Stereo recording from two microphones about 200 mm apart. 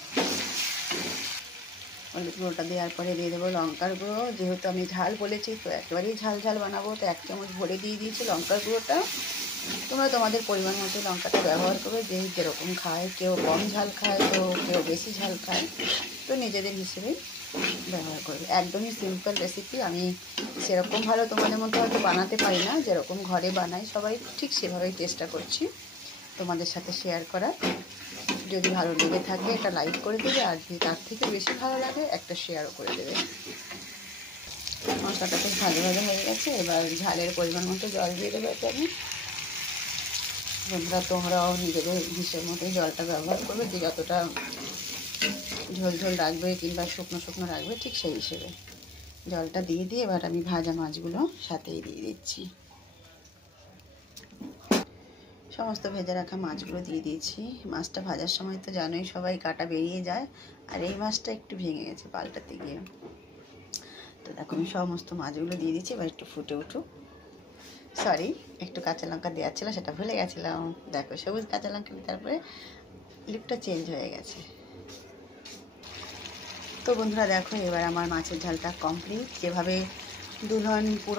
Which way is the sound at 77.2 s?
15° left (ahead or behind).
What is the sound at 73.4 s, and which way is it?
A woman's voice, 20° left (ahead or behind).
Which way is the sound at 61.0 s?
15° left (ahead or behind).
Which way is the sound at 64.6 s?
10° left (ahead or behind).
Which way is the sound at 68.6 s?
20° left (ahead or behind).